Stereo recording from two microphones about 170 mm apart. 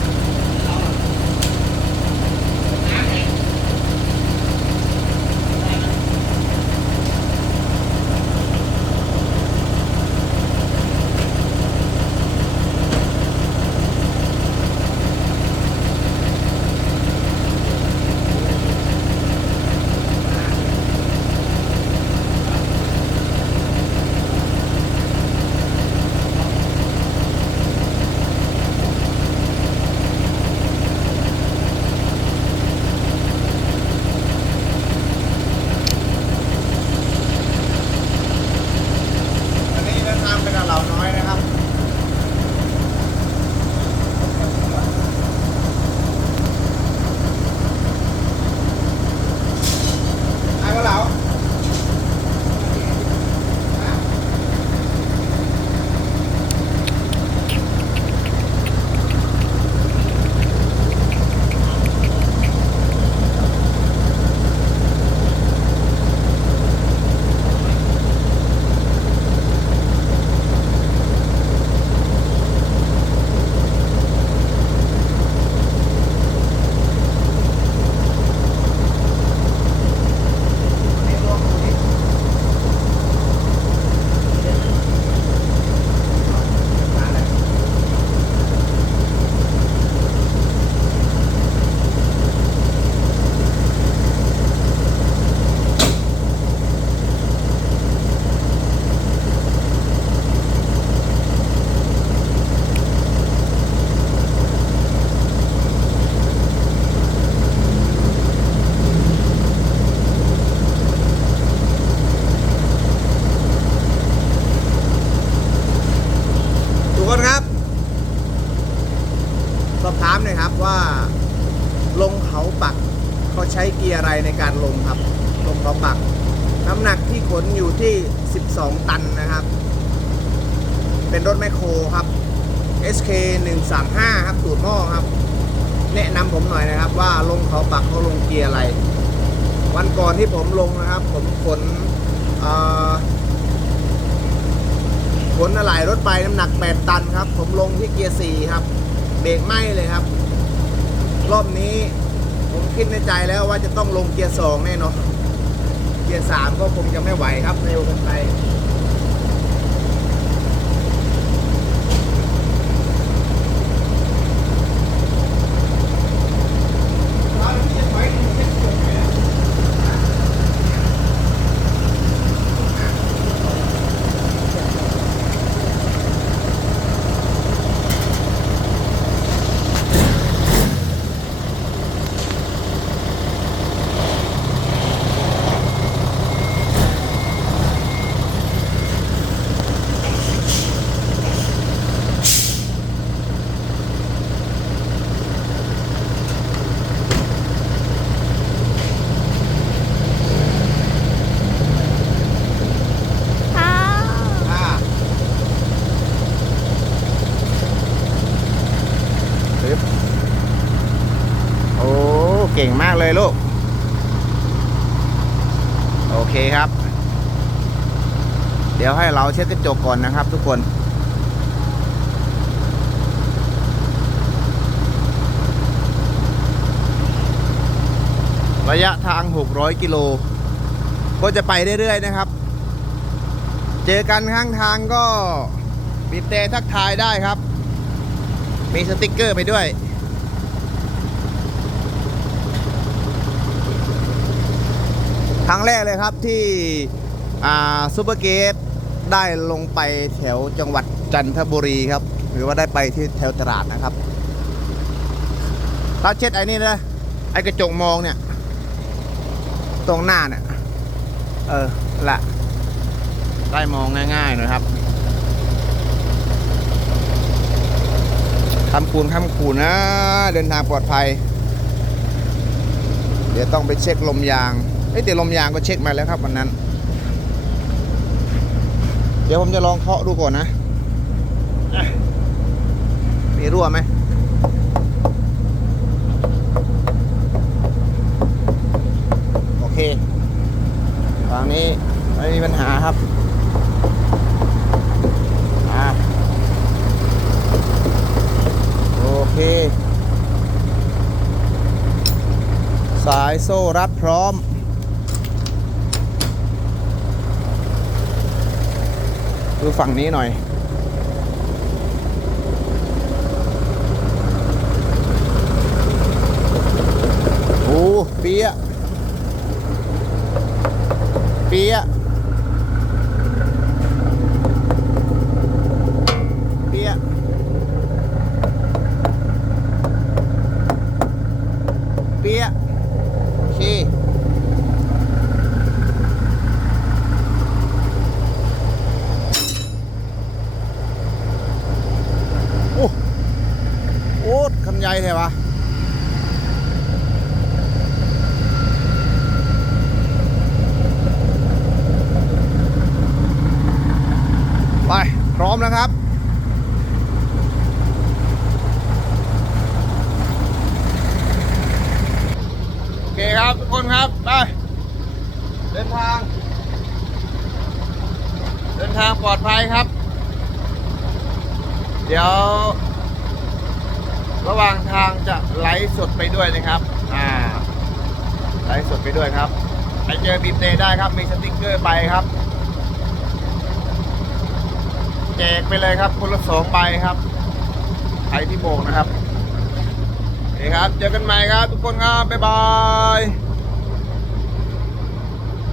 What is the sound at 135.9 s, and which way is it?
Speech, 5° left (ahead or behind).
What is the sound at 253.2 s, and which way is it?
Speech, 30° left (ahead or behind).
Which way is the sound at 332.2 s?
15° left (ahead or behind).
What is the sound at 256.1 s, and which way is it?
Speech, 25° left (ahead or behind).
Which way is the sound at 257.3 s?
5° left (ahead or behind).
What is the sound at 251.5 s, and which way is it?
Speech, 5° left (ahead or behind).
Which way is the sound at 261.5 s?
10° left (ahead or behind).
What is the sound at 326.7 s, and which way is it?
Vehicle, 20° left (ahead or behind).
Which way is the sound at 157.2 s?
5° left (ahead or behind).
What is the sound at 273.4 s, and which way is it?
Speech, 20° left (ahead or behind).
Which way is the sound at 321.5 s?
Centre (ahead or behind).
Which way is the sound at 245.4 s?
15° left (ahead or behind).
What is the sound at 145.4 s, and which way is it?
Speech, 5° right (ahead or behind).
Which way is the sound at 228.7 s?
5° left (ahead or behind).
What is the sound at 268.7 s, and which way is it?
Speech, 5° right (ahead or behind).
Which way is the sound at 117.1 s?
Centre (ahead or behind).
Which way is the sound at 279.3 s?
15° right (ahead or behind).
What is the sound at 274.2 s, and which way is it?
Speech, 10° left (ahead or behind).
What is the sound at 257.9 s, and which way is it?
Speech, 25° left (ahead or behind).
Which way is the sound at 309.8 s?
Centre (ahead or behind).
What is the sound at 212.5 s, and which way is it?
Speech, 10° right (ahead or behind).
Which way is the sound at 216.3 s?
5° left (ahead or behind).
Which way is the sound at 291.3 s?
15° left (ahead or behind).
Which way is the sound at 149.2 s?
5° left (ahead or behind).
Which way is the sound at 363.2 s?
5° left (ahead or behind).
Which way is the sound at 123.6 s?
5° left (ahead or behind).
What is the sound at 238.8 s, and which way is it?
Speech, 5° left (ahead or behind).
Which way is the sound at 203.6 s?
5° left (ahead or behind).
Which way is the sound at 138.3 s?
5° left (ahead or behind).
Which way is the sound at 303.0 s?
5° right (ahead or behind).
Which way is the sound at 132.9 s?
5° left (ahead or behind).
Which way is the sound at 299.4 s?
15° right (ahead or behind).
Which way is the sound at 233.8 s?
15° left (ahead or behind).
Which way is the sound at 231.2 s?
10° left (ahead or behind).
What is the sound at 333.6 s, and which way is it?
Vehicle, 5° right (ahead or behind).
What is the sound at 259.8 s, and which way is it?
Speech, 20° left (ahead or behind).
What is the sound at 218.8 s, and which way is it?
Speech, 10° left (ahead or behind).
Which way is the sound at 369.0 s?
5° left (ahead or behind).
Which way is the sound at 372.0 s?
5° left (ahead or behind).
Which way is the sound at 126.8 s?
10° left (ahead or behind).